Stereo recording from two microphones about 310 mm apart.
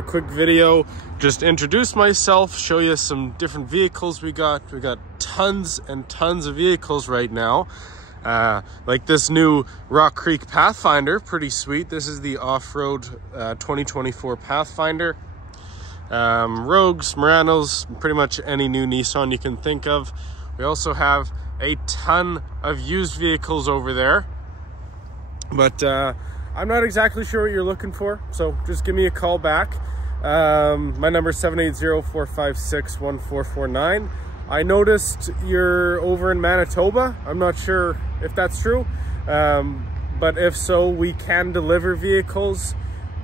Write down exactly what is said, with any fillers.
Quick video, just introduce myself, show you some different vehicles we got. We got tons and tons of vehicles right now. Uh, like this new Rock Creek Pathfinder, pretty sweet. This is the off-road uh, twenty twenty-four Pathfinder. Um, Rogues, Muranos, pretty much any new Nissan you can think of. We also have a ton of used vehicles over there. But uh, I'm not exactly sure what you're looking for, so just give me a call back. Um, my number is seven eight zero, four five six, one four four nine. I noticed you're over in Manitoba. I'm not sure if that's true, um, but if so, we can deliver vehicles.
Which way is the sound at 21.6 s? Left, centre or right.
Centre.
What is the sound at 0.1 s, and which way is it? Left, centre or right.
Speech, centre.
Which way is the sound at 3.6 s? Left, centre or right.
Right.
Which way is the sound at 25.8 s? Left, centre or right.
Centre.